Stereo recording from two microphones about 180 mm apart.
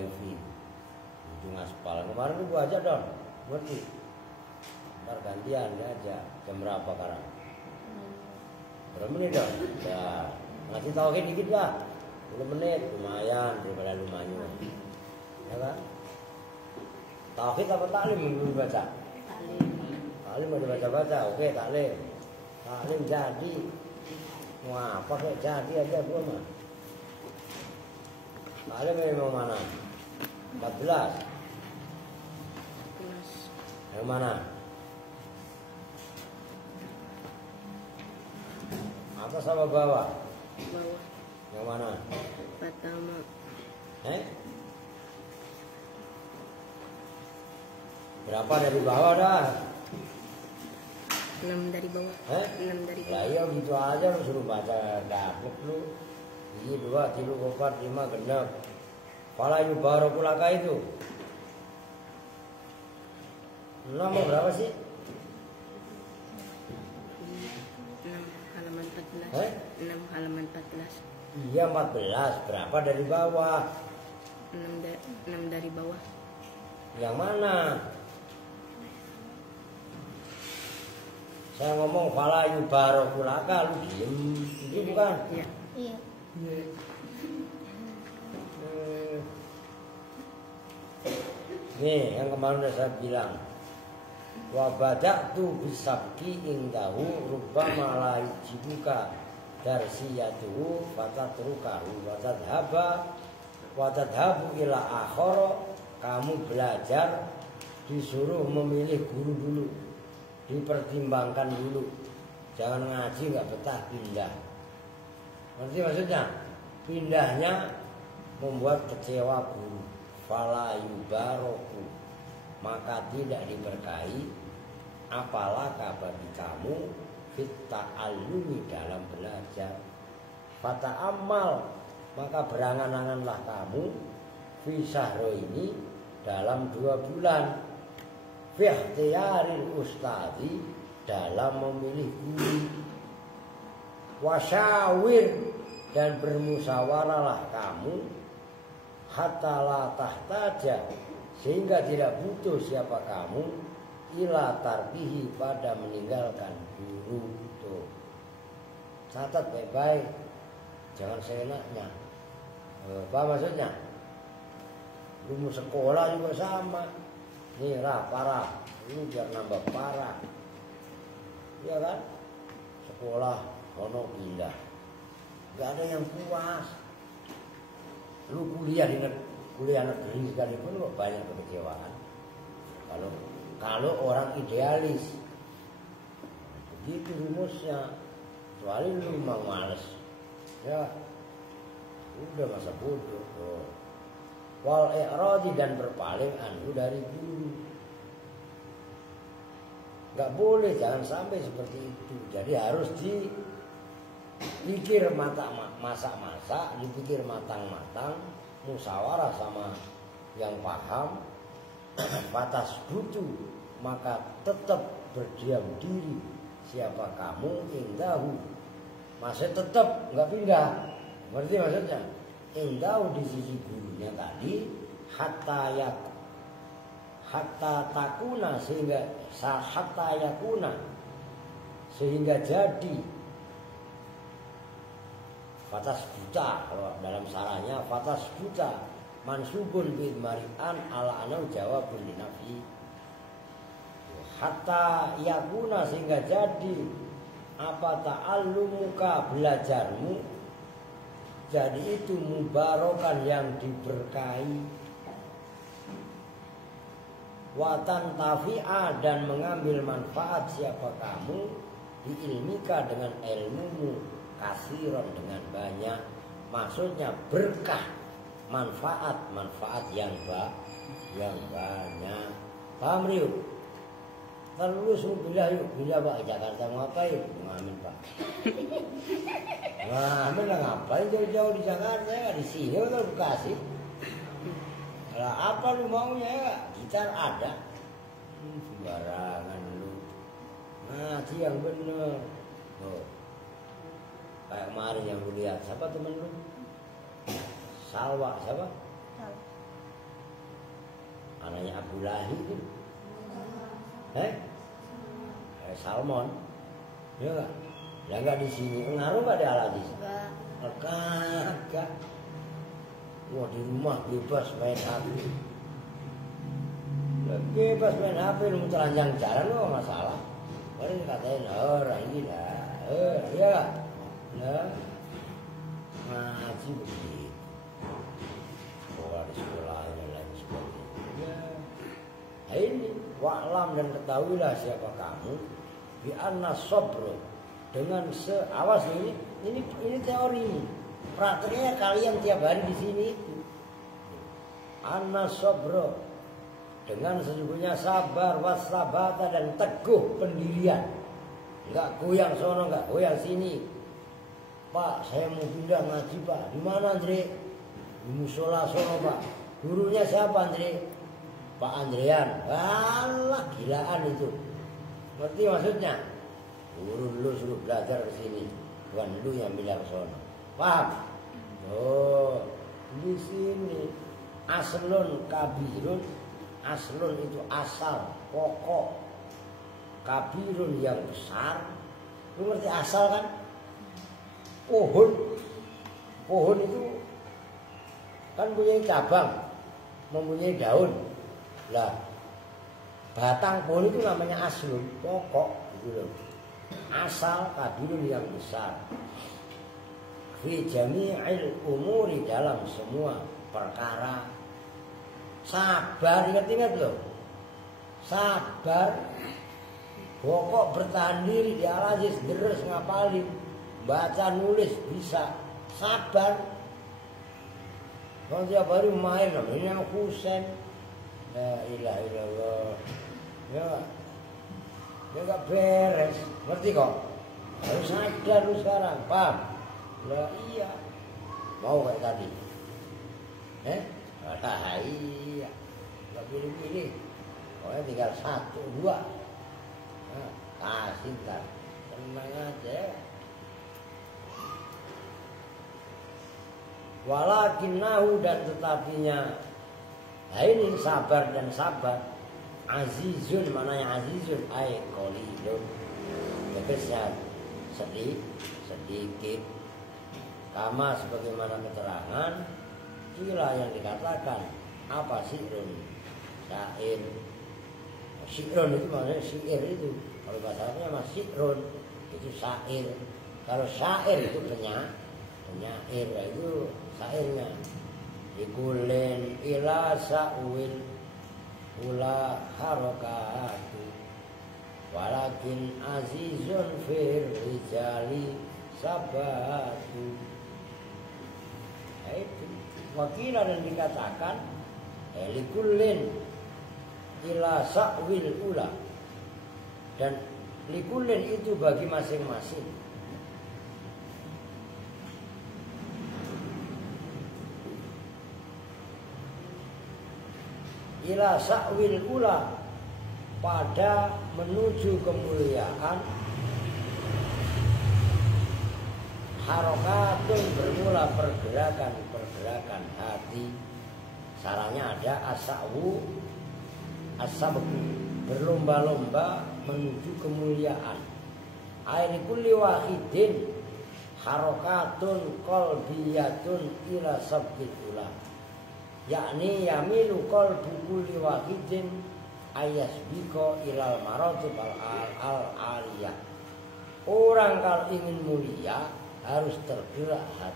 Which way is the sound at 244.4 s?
30° right (ahead or behind).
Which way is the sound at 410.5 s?
30° right (ahead or behind).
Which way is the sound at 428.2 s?
30° right (ahead or behind).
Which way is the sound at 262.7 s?
30° right (ahead or behind).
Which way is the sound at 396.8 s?
30° right (ahead or behind).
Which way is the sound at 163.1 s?
25° right (ahead or behind).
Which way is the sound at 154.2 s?
25° right (ahead or behind).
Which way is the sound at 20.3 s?
25° right (ahead or behind).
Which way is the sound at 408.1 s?
30° right (ahead or behind).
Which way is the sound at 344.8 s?
30° right (ahead or behind).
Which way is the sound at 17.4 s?
30° right (ahead or behind).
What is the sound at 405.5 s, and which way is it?
A man's voice, 30° right (ahead or behind).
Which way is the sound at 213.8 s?
25° right (ahead or behind).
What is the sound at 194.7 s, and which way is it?
A man's voice, 25° right (ahead or behind).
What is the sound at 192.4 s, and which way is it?
A man's voice, 25° right (ahead or behind).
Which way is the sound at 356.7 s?
30° right (ahead or behind).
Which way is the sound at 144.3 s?
25° right (ahead or behind).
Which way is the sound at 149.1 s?
25° right (ahead or behind).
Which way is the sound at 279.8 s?
35° right (ahead or behind).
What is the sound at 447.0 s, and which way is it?
A man's voice, 30° right (ahead or behind).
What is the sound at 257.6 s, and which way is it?
A man's voice, 30° right (ahead or behind).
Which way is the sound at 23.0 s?
25° right (ahead or behind).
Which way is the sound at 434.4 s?
25° right (ahead or behind).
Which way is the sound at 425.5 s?
30° right (ahead or behind).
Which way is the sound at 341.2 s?
30° right (ahead or behind).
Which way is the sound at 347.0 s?
30° right (ahead or behind).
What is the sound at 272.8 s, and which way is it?
A man's voice, 30° right (ahead or behind).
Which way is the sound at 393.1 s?
25° right (ahead or behind).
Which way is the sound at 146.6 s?
25° right (ahead or behind).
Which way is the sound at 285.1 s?
30° right (ahead or behind).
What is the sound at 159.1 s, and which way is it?
A man's voice, 25° right (ahead or behind).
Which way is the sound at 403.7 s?
30° right (ahead or behind).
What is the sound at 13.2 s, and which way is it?
A man's voice, 25° right (ahead or behind).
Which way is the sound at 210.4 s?
25° right (ahead or behind).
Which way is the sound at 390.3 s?
25° right (ahead or behind).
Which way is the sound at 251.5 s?
30° right (ahead or behind).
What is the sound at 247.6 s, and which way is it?
A man's voice, 30° right (ahead or behind).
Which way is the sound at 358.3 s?
30° right (ahead or behind).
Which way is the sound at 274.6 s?
30° right (ahead or behind).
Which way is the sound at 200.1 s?
25° right (ahead or behind).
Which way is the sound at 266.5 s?
30° right (ahead or behind).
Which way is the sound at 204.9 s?
30° right (ahead or behind).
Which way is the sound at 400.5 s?
30° right (ahead or behind).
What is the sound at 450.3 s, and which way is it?
A man's voice, 30° right (ahead or behind).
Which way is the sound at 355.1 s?
30° right (ahead or behind).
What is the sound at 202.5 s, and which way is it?
A man's voice, 30° right (ahead or behind).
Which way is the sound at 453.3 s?
30° right (ahead or behind).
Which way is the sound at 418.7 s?
30° right (ahead or behind).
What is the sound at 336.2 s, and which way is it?
A man's voice, 30° right (ahead or behind).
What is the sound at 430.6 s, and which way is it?
Speech, 25° right (ahead or behind).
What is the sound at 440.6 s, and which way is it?
Speech, 30° right (ahead or behind).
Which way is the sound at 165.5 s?
25° right (ahead or behind).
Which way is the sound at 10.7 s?
25° right (ahead or behind).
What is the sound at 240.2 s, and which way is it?
A man's voice, 30° right (ahead or behind).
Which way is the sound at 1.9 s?
30° right (ahead or behind).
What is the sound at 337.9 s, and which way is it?
A man's voice, 30° right (ahead or behind).